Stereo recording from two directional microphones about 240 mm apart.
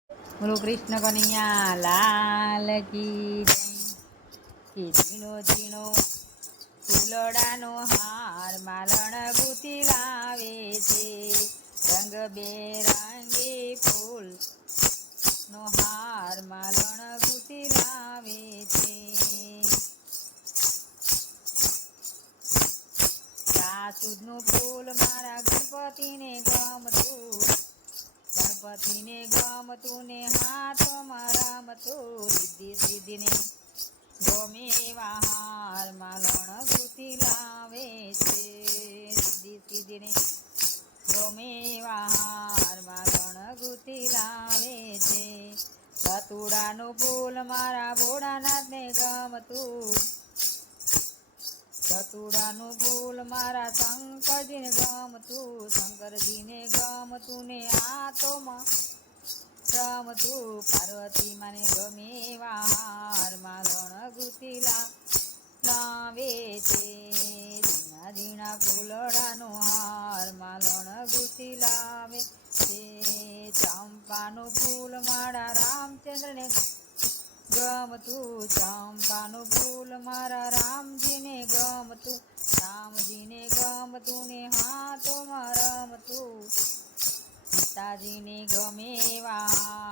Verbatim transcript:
બોલો કૃષ્ણ કનૈયા લાલ કી જય. કે ઝીણો ઝીણો ફૂલડાનો હાર માલણ બુતી લાવે છે, રંગ બેરંગી ફૂલ નો હાર માલણ બુતી લાવે છે. સાસુદનું ફૂલ મારા ગણપતિને ગમતું, ગણપતિને ગમતું ને હાથમાં રમતું, સિદ્ધિ સિદ્ધિને ગમે એવા હાર માલણ બુતી લાવે છે, સિદ્ધિ સિદ્ધિને ગમે એવા હાર માલણ બુતી લાવે છે. ધતુડાનું ફૂલ મારા ભોળાનાથને ગમતું, ધતુડાનું ફૂલ મારા શંકરજીને ગમતું, શંકરજીને ગમતું ને આતોમાં રમતું, પાર્વતી માને ગમે એવા હાર માલણ બુતી લાવે છે. ઝીણા ઝીણા ફૂલડાનો હાર માલણ બુતી લાવે છે. ચંપાનું ફૂલ મારા રામચંદ્રને ગમતું, ચંપાનું ફૂલ મારા રામજીને ગમતું, રામજીને ગમતું ને હાથોમાં રમતું, સીતાજીને ગમે એવા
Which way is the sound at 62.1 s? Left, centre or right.
Centre.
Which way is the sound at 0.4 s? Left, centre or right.
Centre.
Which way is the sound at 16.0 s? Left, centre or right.
Centre.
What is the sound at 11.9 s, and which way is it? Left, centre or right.
Music, centre.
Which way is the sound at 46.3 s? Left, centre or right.
Centre.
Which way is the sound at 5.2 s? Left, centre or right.
Centre.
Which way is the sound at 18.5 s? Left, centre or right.
Left.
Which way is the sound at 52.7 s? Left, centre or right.
Centre.